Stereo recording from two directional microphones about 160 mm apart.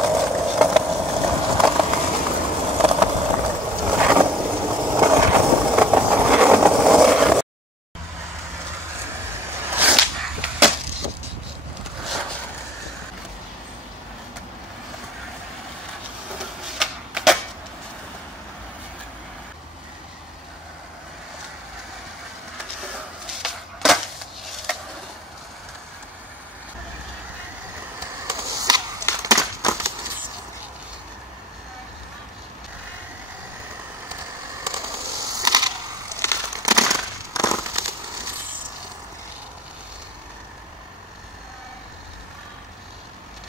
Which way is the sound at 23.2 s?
Centre (ahead or behind).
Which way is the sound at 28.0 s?
20° right (ahead or behind).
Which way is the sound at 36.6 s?
20° right (ahead or behind).